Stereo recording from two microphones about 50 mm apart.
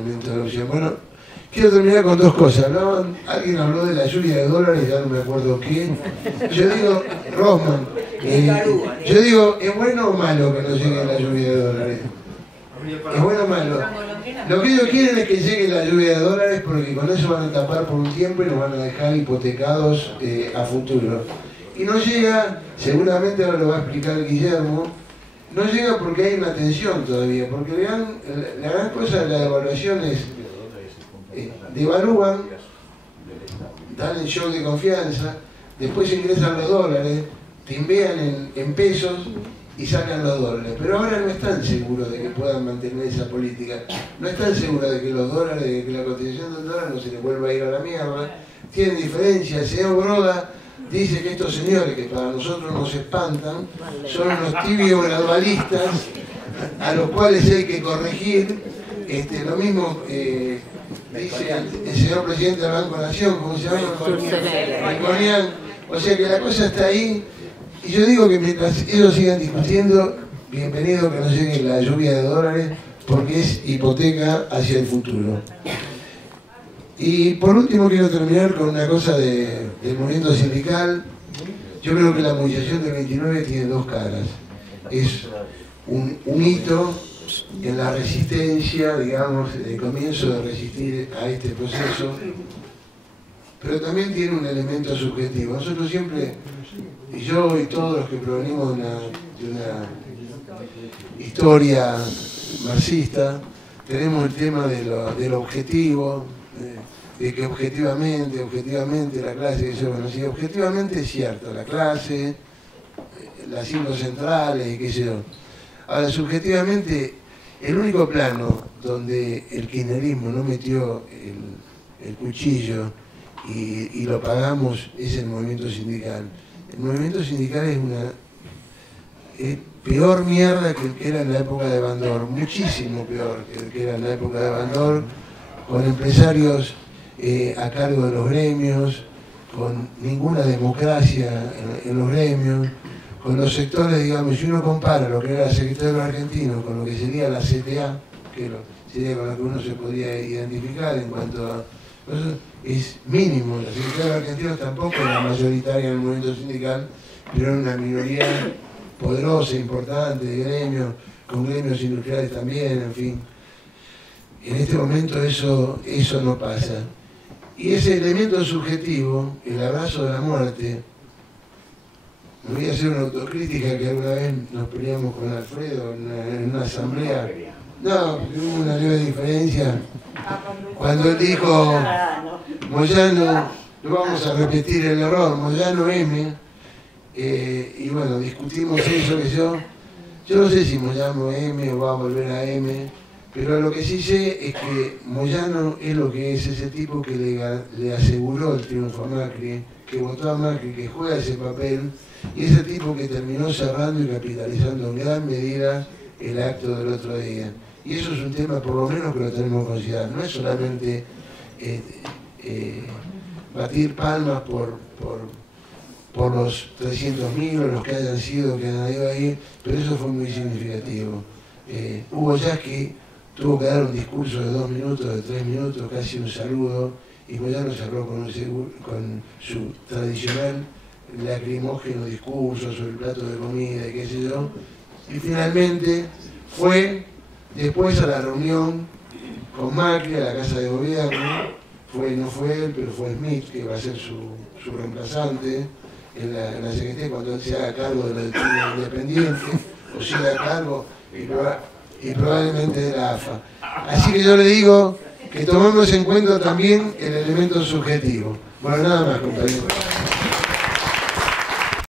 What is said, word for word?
Mientras lo llamaron, quiero terminar con dos cosas. Hablaban, alguien habló de la lluvia de dólares, ya no me acuerdo quién. Yo digo, Rosman, eh, yo digo, ¿es bueno o malo que no llegue la lluvia de dólares? ¿Es bueno o malo? Lo que ellos quieren es que llegue la lluvia de dólares porque con eso van a tapar por un tiempo y nos van a dejar hipotecados eh, a futuro. Y no llega, seguramente ahora lo va a explicar Guillermo, no llega porque hay una tensión todavía, porque la gran, la gran cosa de la devaluación es, eh, devalúan, dan el show de confianza, después ingresan los dólares, timbean en, en pesos y sacan los dólares. Pero ahora no están seguros de que puedan mantener esa política, no están seguros de que los dólares, de que la cotización del dólar no se les vuelva a ir a la mierda, tienen diferencias. El señor Broda dice que estos señores, que para nosotros nos espantan, son unos tibios gradualistas a los cuales hay que corregir. Este, lo mismo eh, dice el, el señor presidente del Banco de la Nación, ¿cómo se llama? Melconian. O sea que la cosa está ahí. Y yo digo que mientras ellos sigan discutiendo, bienvenido que no llegue la lluvia de dólares, porque es hipoteca hacia el futuro. Y por último quiero terminar con una cosa de, del movimiento sindical. Yo creo que la movilización del veintinueve tiene dos caras. Es un, un hito en la resistencia, digamos, el comienzo de resistir a este proceso, pero también tiene un elemento subjetivo. Nosotros siempre, y yo y todos los que provenimos de una, de una historia marxista, tenemos el tema de lo, del objetivo, de, de que objetivamente, objetivamente la clase, eso, bueno, sí, objetivamente es cierto, la clase, las signos centrales y qué sé yo. Ahora, subjetivamente, el único plano donde el kirchnerismo no metió el, el cuchillo y, y lo pagamos es el movimiento sindical. El movimiento sindical es una es peor mierda que el que era en la época de Bandor, muchísimo peor que el que era en la época de Bandor, con empresarios eh, a cargo de los gremios, con ninguna democracia en, en los gremios, con los sectores, digamos, si uno compara lo que era el secretario argentino con lo que sería la C T A, que lo, sería con lo que uno se podría identificar en cuanto a... es mínimo, la secretaria argentina tampoco era mayoritaria en el movimiento sindical, pero era una minoría poderosa, importante, de gremios, con gremios industriales también, en fin. En este momento eso, eso no pasa. Y ese elemento subjetivo, el abrazo de la muerte, me voy a hacer una autocrítica que alguna vez nos peleamos con Alfredo en una, en una asamblea. No, hubo una leve diferencia. Cuando él dijo, Moyano, no vamos a repetir el error, Moyano M, eh, y bueno, discutimos eso que yo, yo no sé si Moyano M o va a volver a M, pero lo que sí sé es que Moyano es lo que es ese tipo que le, le aseguró el triunfo a Macri, que votó a Macri, que juega ese papel, y ese tipo que terminó cerrando y capitalizando en gran medida el acto del otro día. Y eso es un tema por lo menos que lo tenemos que considerar. No es solamente eh, eh, batir palmas por, por, por los trescientos mil o los que hayan sido, que han ido ahí, pero eso fue muy significativo. Eh, Hugo Yasky tuvo que dar un discurso de dos minutos, de tres minutos, casi un saludo, y Moyano cerró con, un seguro, con su tradicional lacrimógeno discurso sobre el plato de comida y qué sé yo, y finalmente fue después a la reunión con Macri, a la Casa de Gobierno, fue, no fue él, pero fue Smith, que va a ser su, su reemplazante en la, en la Secretaría cuando él se haga cargo de la doctrina independiente, o se haga cargo y, proba, y probablemente de la A F A. Así que yo le digo que tomemos en cuenta también el elemento subjetivo. Bueno, nada más, compañeros.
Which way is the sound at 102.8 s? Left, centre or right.
Centre.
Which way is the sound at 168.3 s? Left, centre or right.
Centre.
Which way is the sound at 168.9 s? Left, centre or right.
Centre.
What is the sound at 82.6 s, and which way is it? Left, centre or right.
A man's voice, centre.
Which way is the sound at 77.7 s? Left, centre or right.
Centre.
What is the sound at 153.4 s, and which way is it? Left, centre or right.
Speech, left.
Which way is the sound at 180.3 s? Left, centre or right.
Centre.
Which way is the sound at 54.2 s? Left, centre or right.
Centre.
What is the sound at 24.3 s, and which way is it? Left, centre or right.
A man's voice, left.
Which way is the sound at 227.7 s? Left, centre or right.
Centre.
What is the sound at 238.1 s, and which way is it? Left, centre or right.
A man's voice, centre.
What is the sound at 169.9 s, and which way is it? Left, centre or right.
Speech, centre.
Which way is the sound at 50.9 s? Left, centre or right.
Left.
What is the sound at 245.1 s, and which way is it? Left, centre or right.
A man's voice, centre.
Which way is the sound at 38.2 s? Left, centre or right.
Left.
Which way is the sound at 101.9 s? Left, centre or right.
Left.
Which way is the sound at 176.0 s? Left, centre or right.
Centre.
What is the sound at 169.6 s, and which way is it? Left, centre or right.
Mantra, centre.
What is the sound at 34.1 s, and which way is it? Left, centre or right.
A man's voice, left.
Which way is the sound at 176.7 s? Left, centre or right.
Centre.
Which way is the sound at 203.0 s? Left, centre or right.
Centre.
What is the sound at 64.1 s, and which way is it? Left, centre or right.
A woman's voice, right.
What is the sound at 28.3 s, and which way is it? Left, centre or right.
A man's voice, left.